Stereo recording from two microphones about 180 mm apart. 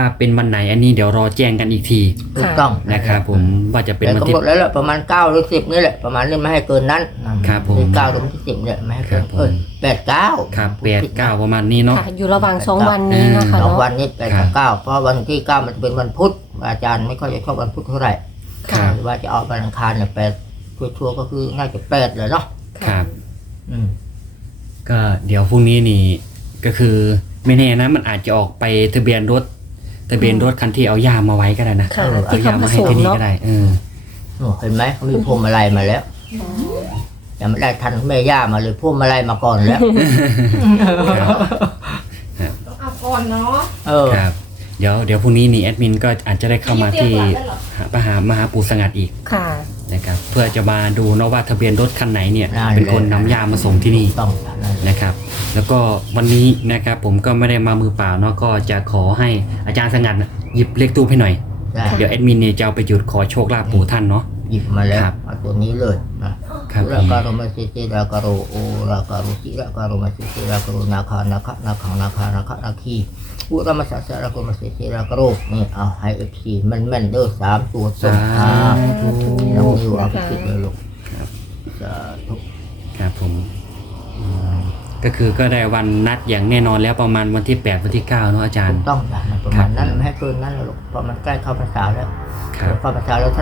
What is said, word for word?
เป็นวันไหนอันนี้เดี๋ยวรอแจ้งกันอีกทีถูกต้องนะครับผมว่าจะเป็นวันที่กำหนดแล้วแหละประมาณเก้าหรือสิบนี่แหละประมาณนี้ไม่ให้เกินนั้นครับผมเก้าถึงสิบเนี่ยไม่ให้เกินเออแปดเก้าครับแปดเก้าประมาณนี้เนาะอยู่ระหว่างสองวันนี้นะคะสองวันนี้แปดกับเก้าเพราะวันที่เก้ามันจะเป็นวันพุธอาจารย์ไม่ค่อยจะชอบวันพุธเท่าไหร่ว่าจะเอาวันอังคารเนี่ยแปดชัวร์ก็คือน่าจะแปดเลยเนาะครับอืมก็เดี๋ยวพรุ่งนี้นี่ก็คือไม่แน่นะมันอาจจะออกไปทะเบียนรถทะเบียนรถคันที่เอายามาไว้ก็ได้นะเอายามาให้ที่นี่ก็ได้เออเห็นไหมเขามีพวงมาลัยมาแล้วยังไม่ได้ทันแม่ย่ามาเลยพวงมาลัยมาก่อนแล้วต้องเอาก่อนเนาะเออครับเดี๋ยวเดี๋ยวพรุ่งนี้นี่แอดมินก็อาจจะได้เข้ามาที่มหามหาปู่สงัดอีกค่ะนะครับเพื่อจะมาดูนะว่าทะเบียนรถคันไหนเนี่ยเป็นคนนำยามาส่งที่นี่นะครับแล้วก็วันนี้นะครับผมก็ไม่ได้มามือเปล่าเนาะก็จะขอให้อาจารย์สงัดหยิบเลขตู้ให้หน่อยเดี๋ยวแอดมินเนี่ยจะเอาไปจุดขอโชคลาภปู่ท่านเนาะหยิบมาแล้วเอาตัวนี้เลยนะครับราการุมาสิติราการุโอราการุจิราการุมาสิติราการุนาคานาคะนาคังนาคานาคะนาคีอุรมัสสะราการุมาสิติราการุนี่เอาให้เอฟซีมันแม่นเด้อสามตัวสองอ่าเราดูเอาไปคิดเลยลูกครับสาธุครับผมก็คือก็ได้วันนัดอย่างแน่นอนแล้วประมาณวันที่แปดวันที่เก้าเนาะอาจารย์ต้องประมาณนั้นไม่ให้เกินนั้นเลยลูกเพราะมันใกล้เข้าพรรษาแล้วเข้าพรรษาแล้ว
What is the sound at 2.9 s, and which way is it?
Speech, 50° right (ahead or behind).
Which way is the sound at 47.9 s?
45° right (ahead or behind).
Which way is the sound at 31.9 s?
25° left (ahead or behind).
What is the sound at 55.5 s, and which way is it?
Speech, 45° right (ahead or behind).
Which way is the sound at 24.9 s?
55° right (ahead or behind).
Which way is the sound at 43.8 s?
Centre (ahead or behind).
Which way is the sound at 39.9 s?
50° right (ahead or behind).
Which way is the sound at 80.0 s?
35° left (ahead or behind).